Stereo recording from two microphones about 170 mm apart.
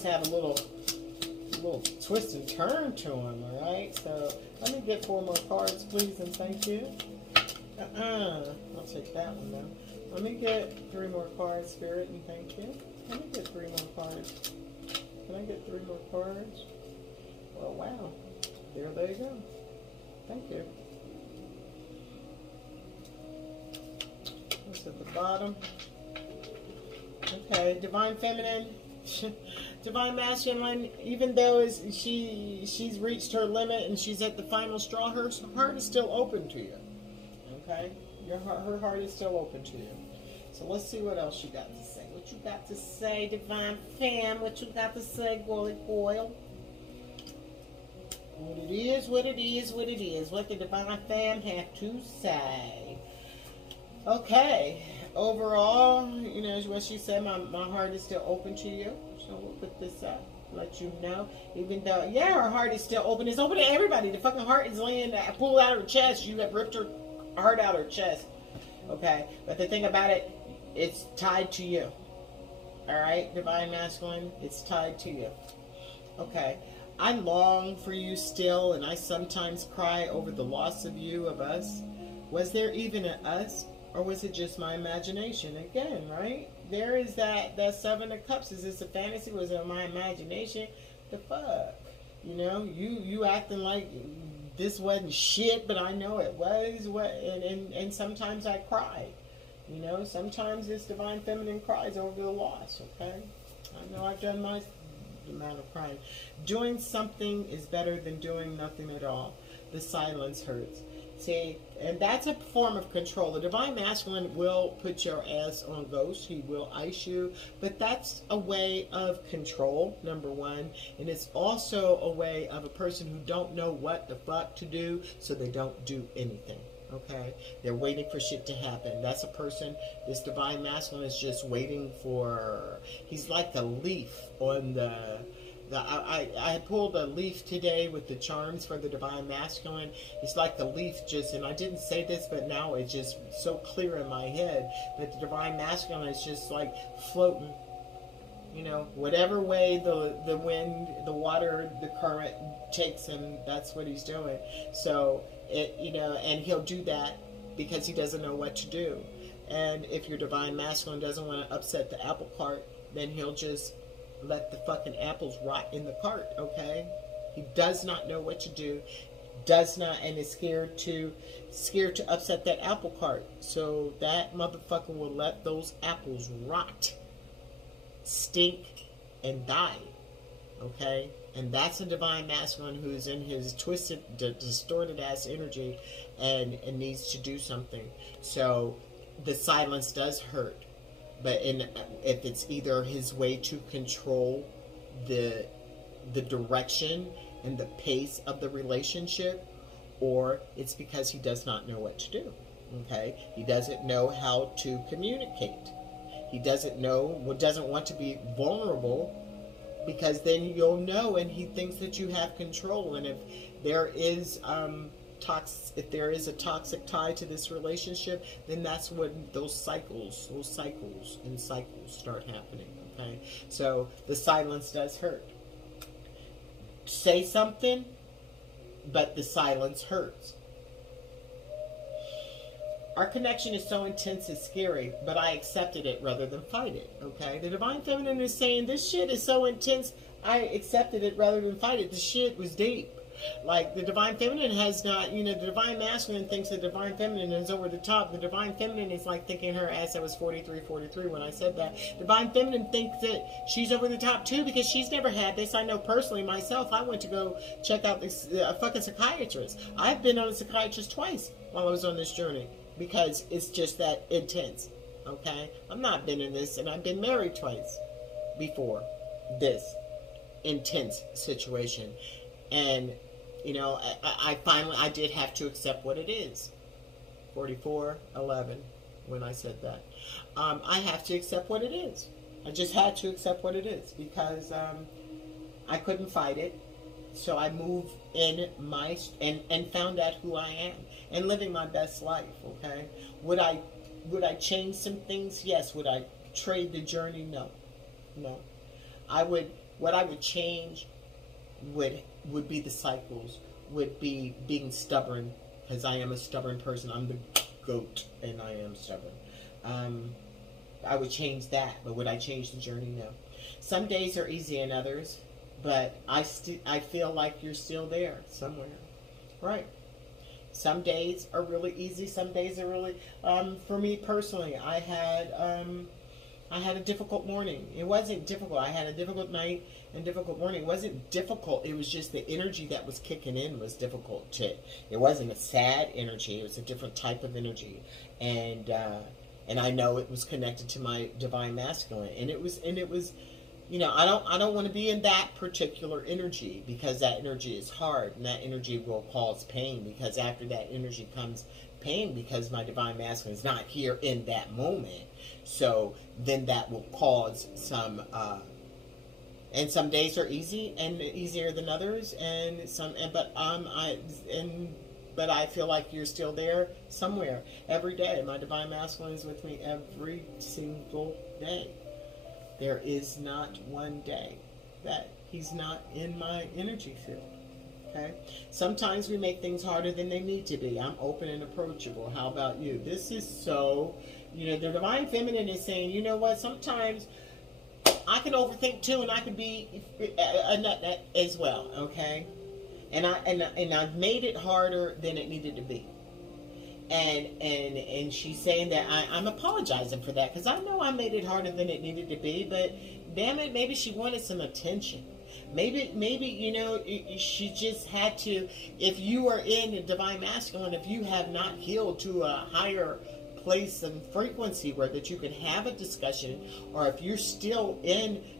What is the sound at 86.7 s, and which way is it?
Speech, 35° right (ahead or behind).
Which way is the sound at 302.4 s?
35° right (ahead or behind).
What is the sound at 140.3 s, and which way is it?
Speech, 40° right (ahead or behind).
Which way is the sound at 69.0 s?
35° right (ahead or behind).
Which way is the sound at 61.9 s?
35° right (ahead or behind).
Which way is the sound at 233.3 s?
35° right (ahead or behind).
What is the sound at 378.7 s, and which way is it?
A man's voice, 40° right (ahead or behind).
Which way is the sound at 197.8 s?
35° right (ahead or behind).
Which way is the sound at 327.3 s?
30° right (ahead or behind).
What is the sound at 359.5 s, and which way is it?
Speech, 40° right (ahead or behind).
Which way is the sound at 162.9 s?
35° right (ahead or behind).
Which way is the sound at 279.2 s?
35° right (ahead or behind).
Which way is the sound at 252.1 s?
35° right (ahead or behind).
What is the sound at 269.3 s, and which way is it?
Speech, 35° right (ahead or behind).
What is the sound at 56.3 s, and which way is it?
Speech, 30° right (ahead or behind).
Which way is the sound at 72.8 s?
40° right (ahead or behind).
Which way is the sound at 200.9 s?
40° right (ahead or behind).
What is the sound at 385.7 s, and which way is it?
A man's voice, 35° right (ahead or behind).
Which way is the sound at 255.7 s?
35° right (ahead or behind).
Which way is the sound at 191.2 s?
35° right (ahead or behind).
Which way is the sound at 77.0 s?
35° right (ahead or behind).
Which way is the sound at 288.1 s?
35° right (ahead or behind).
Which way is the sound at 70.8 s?
40° right (ahead or behind).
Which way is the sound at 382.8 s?
40° right (ahead or behind).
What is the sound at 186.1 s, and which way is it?
Speech, 35° right (ahead or behind).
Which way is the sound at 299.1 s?
35° right (ahead or behind).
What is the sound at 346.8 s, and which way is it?
Speech, 35° right (ahead or behind).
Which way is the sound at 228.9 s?
35° right (ahead or behind).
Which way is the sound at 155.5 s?
35° right (ahead or behind).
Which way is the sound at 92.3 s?
35° right (ahead or behind).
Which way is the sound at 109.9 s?
35° right (ahead or behind).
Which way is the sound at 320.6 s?
35° right (ahead or behind).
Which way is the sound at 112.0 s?
35° right (ahead or behind).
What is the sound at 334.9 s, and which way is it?
Speech, 35° right (ahead or behind).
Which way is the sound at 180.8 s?
35° right (ahead or behind).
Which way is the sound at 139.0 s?
40° right (ahead or behind).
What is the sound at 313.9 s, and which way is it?
Speech, 35° right (ahead or behind).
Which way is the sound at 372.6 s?
35° right (ahead or behind).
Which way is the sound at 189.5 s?
40° right (ahead or behind).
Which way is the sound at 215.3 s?
40° right (ahead or behind).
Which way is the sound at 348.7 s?
35° right (ahead or behind).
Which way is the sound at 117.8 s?
35° right (ahead or behind).